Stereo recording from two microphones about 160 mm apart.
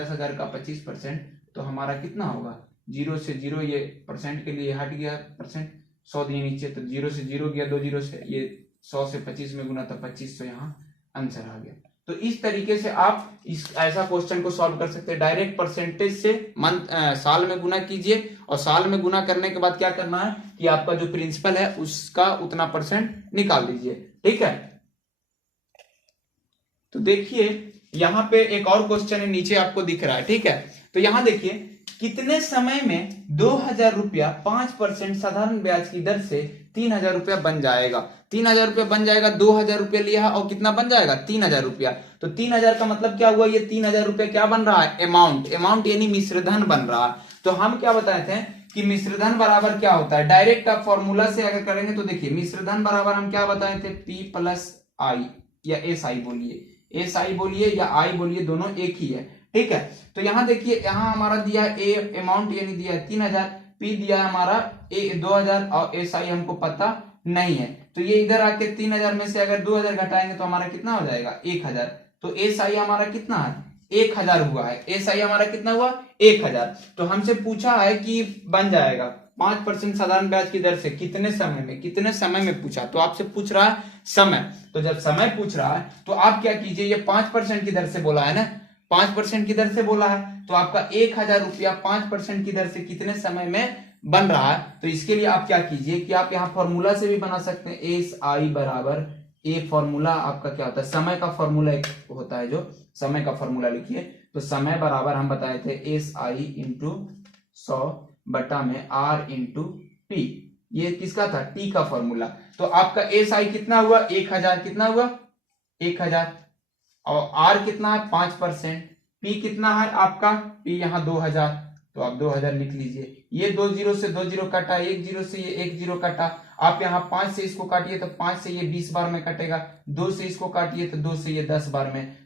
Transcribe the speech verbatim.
दस हजार का पच्चीस परसेंट तो हमारा कितना होगा, जीरो से जीरो ये परसेंट के लिए हट गया परसेंट, सौ दिए नीचे तो जीरो से जीरो गया, दो जीरो से, ये सौ से पच्चीस में गुना तो पच्चीस सौ यहाँ आंसर आ गया। तो इस तरीके से आप इस ऐसा क्वेश्चन को सॉल्व कर सकते हैं। डायरेक्ट परसेंटेज से मंथ साल में गुना कीजिए और साल में गुना करने के बाद क्या करना है कि आपका जो प्रिंसिपल है उसका उतना परसेंट निकाल दीजिए, ठीक है। तो देखिए यहाँ पे एक और क्वेश्चन है, नीचे आपको दिख रहा है, ठीक है। तो यहाँ देखिए कितने समय में दो हजार रुपया पांच परसेंट साधारण ब्याज की दर से तीन हजार रुपया बन जाएगा। तीन हजार रुपया बन जाएगा, दो हजार रुपया लिया है और कितना बन जाएगा, तीन हजार रुपया। तो तीन हजार का मतलब क्या हुआ, ये तीन हजार रुपया क्या बन रहा है, अमाउंट, अमाउंट यानी मिश्रधन बन रहा है। तो हम क्या बताए थे कि मिश्रधन बराबर क्या होता है, डायरेक्ट आप फॉर्मूला से अगर करेंगे तो देखिए मिश्रधन बराबर हम क्या बताए थे, पी प्लस आई या एस आई बोलिए, एस आई बोलिए या आई बोलिए, दोनों एक ही है, ठीक है। तो यहाँ देखिए यहाँ हमारा दिया ए अमाउंट यानी दिया है तीन हजार, पी दिया हमारा ए दो हजार और एस आई हमको पता नहीं है। तो ये इधर आके तीन हजार में से अगर दो हजार घटाएंगे तो हमारा कितना हो जाएगा, एक हजार। तो एस आई हमारा कितना है, एक हजार हुआ है, एस आई हमारा कितना हुआ, एक हजार। तो हमसे पूछा है कि बन जाएगा पांच परसेंट साधारण ब्याज की दर से कितने समय में, कितने समय में पूछा, तो आपसे पूछ रहा है समय। तो जब समय पूछ रहा है तो आप क्या कीजिए, ये पांच परसेंट की दर से बोला है ना, पांच परसेंट की दर से बोला है, तो आपका एक हजार रुपया पांच परसेंट की दर से कितने समय में बन रहा है। तो इसके लिए आप क्या कीजिए कि आप यहाँ फॉर्मूला से भी बना सकते हैं, एस आई बराबर ए, फॉर्मूला आपका क्या होता है, समय का फॉर्मूला एक होता है, जो समय का फॉर्मूला लिखिए। तो समय बराबर हम बताए थे एस आई इंटू सौ बटा में आर इंटू पी, ये किसका था, टी का फॉर्मूला। तो आपका एस आई कितना हुआ, एक हजार, कितना हुआ, एक हजार, और आर कितना है, पांच परसेंट, पी कितना है आपका, पी यहाँ दो हजार, तो आप दो हजार लिख लीजिए। ये दो जीरो से दो जीरो काटा, एक जीरो से ये एक जीरो काटा, आप यहाँ पांच से इसको काटिए तो पांच से ये बीस बार में कटेगा, दो से इसको काटिए तो दो से ये दस बार में,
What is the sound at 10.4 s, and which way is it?
Speech, 20° left (ahead or behind).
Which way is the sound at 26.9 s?
25° left (ahead or behind).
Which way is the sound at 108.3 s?
25° left (ahead or behind).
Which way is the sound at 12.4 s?
15° left (ahead or behind).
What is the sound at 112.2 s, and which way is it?
Speech, 30° left (ahead or behind).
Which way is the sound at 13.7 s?
25° left (ahead or behind).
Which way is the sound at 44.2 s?
25° left (ahead or behind).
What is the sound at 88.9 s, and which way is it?
Speech, 40° left (ahead or behind).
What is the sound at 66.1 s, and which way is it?
Speech, 30° left (ahead or behind).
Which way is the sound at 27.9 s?
40° left (ahead or behind).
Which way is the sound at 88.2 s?
40° left (ahead or behind).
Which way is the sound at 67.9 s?
35° left (ahead or behind).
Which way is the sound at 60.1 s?
35° left (ahead or behind).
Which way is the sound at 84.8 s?
35° left (ahead or behind).